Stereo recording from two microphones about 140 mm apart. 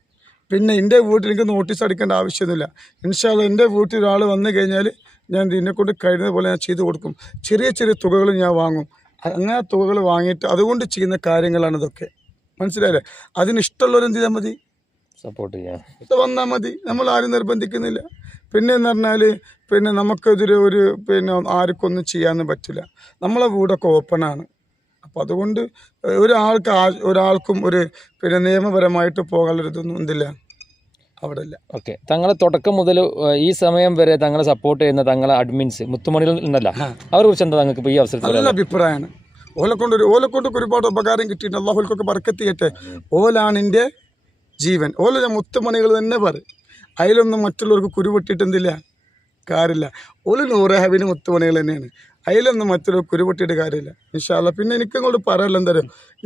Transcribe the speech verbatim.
പിന്നെ എൻ്റെ വീട്ടിൽ എനിക്ക് നോട്ടീസ് അടിക്കേണ്ട ആവശ്യമൊന്നുമില്ല. ഇൻഷാ അല്ലാഹ് എൻ്റെ വീട്ടിൽ ഒരാൾ വന്നു കഴിഞ്ഞാൽ ഞാൻ ഇതിനെക്കൊണ്ട് കഴിയുന്നത് പോലെ ഞാൻ ചെയ്തു കൊടുക്കും. ചെറിയ ചെറിയ തുകകൾ ഞാൻ വാങ്ങും. അങ്ങനെ തുകകൾ വാങ്ങിയിട്ട് അതുകൊണ്ട് ചെയ്യുന്ന കാര്യങ്ങളാണ് ഇതൊക്കെ. മനസ്സിലായില്ലേ? അതിനിഷ്ടമുള്ളവർ എന്ത് ചെയ്താൽ മതി, സപ്പോർട്ട് ചെയ്യാം, വന്നാൽ മതി. നമ്മൾ ആരും നിർബന്ധിക്കുന്നില്ല. പിന്നെ എന്ന് പറഞ്ഞാൽ പിന്നെ നമുക്കതൊരു ഒരു പിന്നെ ആർക്കൊന്നും ചെയ്യാനൊന്നും പറ്റില്ല. നമ്മളെ വീടൊക്കെ ഓപ്പണാണ്. അപ്പോൾ അതുകൊണ്ട് ഒരാൾക്ക് ഒരാൾക്കും ഒരു പിന്നെ നിയമപരമായിട്ട് പോകാനുള്ളൊരിതൊന്നും എന്തില്ല, അവിടെ ഇല്ല. ഓക്കെ, തങ്ങളെ തുടക്കം മുതൽ ഈ സമയം വരെ തങ്ങളെ സപ്പോർട്ട് ചെയ്യുന്ന തങ്ങളെ അഡ്മിൻസ് മുത്തുമണികൾ ഉണ്ടല്ല, അവരെ കുറിച്ച് എന്താ നിങ്ങൾക്ക് ഇപ്പോൾ ഈ അവസരത്തിൽ? നല്ല അഭിപ്രായമാണ്. ഓലെക്കൊണ്ട് ഒരു ഓലെക്കൊണ്ടൊക്കെ ഒരുപാട് ഉപകാരം കിട്ടിയിട്ടുണ്ട്. അള്ളാഹുൽക്കൊക്കെ ബർക്കത്ത് ചെയ്യട്ടെ. ഓലാണ് എൻ്റെ ജീവൻ. ഓല ഞാൻ മുത്തുമണികൾ തന്നെ പറയും. അതിലൊന്നും മറ്റുള്ളവർക്ക് കുരുപൊട്ടിയിട്ട് എന്തില്ല, കാര്യമില്ല. ഓല് നൂറ് ഹബിന് മുത്തുമണികൾ തന്നെയാണ്. അതിലൊന്നും മറ്റുള്ളവർ കുരുപൊട്ടിയിട്ട് കാര്യമില്ല. ഇൻഷാ അല്ലാഹ്. പിന്നെ എനിക്ക് ഇങ്ങോട്ട് പറയാനുള്ള എന്താ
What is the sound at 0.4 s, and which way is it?
A man's voice, 10° left (ahead or behind).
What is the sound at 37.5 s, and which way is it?
Speech, 20° left (ahead or behind).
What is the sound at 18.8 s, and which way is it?
Speech, 15° left (ahead or behind).